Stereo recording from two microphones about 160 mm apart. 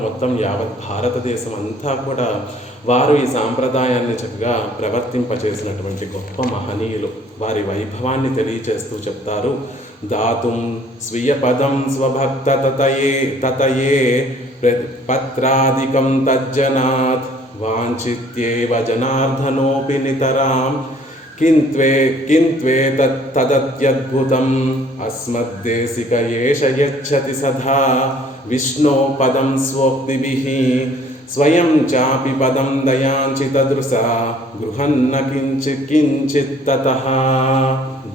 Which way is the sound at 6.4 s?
40° left (ahead or behind).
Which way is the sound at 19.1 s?
45° left (ahead or behind).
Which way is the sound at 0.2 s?
45° left (ahead or behind).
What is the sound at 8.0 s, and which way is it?
Mantra, 45° left (ahead or behind).